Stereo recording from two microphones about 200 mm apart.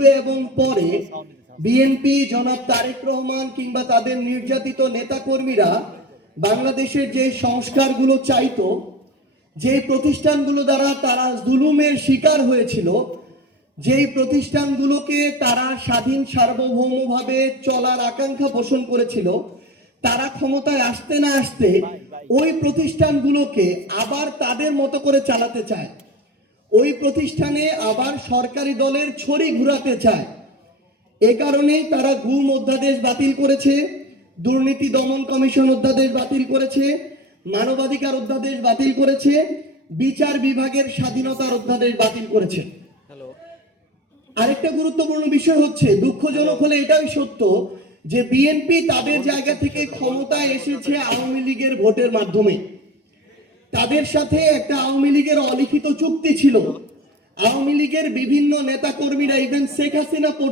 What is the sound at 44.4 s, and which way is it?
A man's voice, 50° right (ahead or behind).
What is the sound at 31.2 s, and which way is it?
A man's voice, 50° right (ahead or behind).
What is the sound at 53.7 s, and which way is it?
A man's voice, 50° right (ahead or behind).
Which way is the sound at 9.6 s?
55° right (ahead or behind).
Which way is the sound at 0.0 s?
55° right (ahead or behind).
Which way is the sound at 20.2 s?
50° right (ahead or behind).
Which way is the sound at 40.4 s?
55° right (ahead or behind).